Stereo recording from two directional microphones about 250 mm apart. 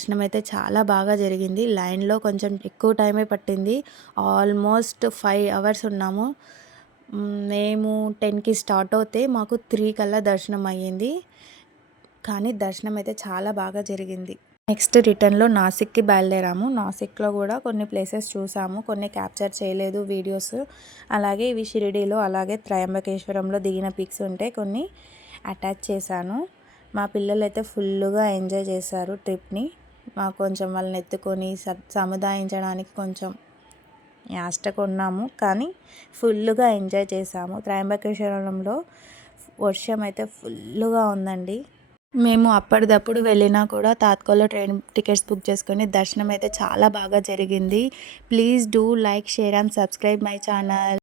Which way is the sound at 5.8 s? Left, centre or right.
Right.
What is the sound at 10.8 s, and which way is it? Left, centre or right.
Speech, right.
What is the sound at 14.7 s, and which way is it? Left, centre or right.
Speech, right.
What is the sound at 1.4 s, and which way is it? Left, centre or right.
Speech, right.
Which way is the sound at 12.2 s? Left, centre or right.
Right.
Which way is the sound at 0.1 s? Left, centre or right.
Right.